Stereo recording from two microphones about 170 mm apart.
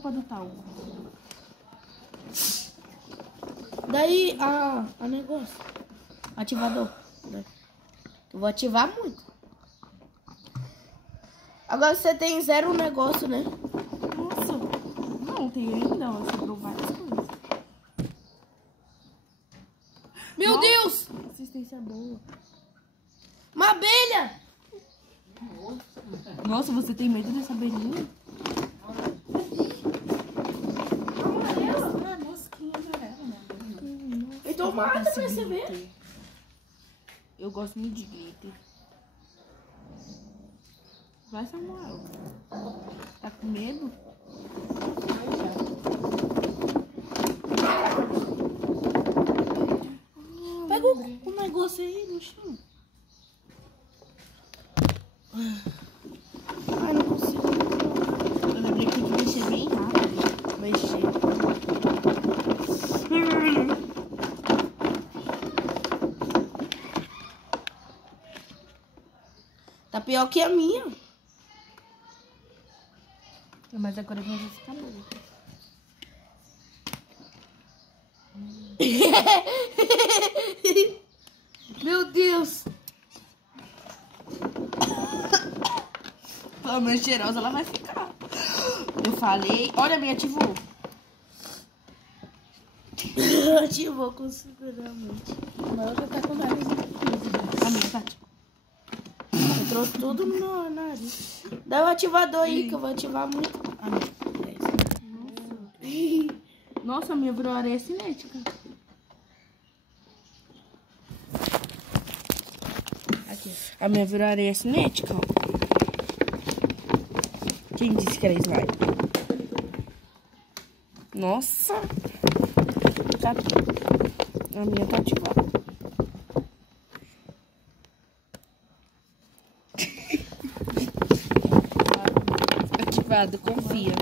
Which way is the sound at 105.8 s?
30° right (ahead or behind).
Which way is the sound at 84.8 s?
10° left (ahead or behind).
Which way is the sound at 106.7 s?
10° left (ahead or behind).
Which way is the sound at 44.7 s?
15° left (ahead or behind).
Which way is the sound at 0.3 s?
15° left (ahead or behind).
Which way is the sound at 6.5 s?
10° left (ahead or behind).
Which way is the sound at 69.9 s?
35° right (ahead or behind).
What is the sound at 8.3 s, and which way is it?
Speech, 25° right (ahead or behind).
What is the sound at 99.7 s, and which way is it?
Speech, 30° right (ahead or behind).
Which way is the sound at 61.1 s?
15° left (ahead or behind).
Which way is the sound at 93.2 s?
30° right (ahead or behind).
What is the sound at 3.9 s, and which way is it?
A woman's voice, 35° right (ahead or behind).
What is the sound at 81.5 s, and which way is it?
Speech, 30° right (ahead or behind).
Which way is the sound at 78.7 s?
35° right (ahead or behind).